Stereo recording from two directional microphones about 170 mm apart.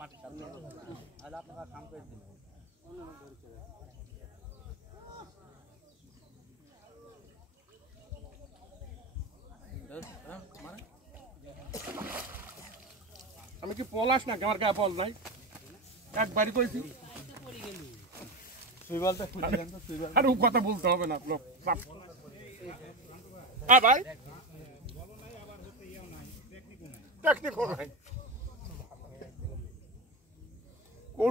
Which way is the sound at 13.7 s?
30° right (ahead or behind).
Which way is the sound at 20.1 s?
65° right (ahead or behind).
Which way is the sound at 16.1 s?
45° right (ahead or behind).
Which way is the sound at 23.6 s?
50° right (ahead or behind).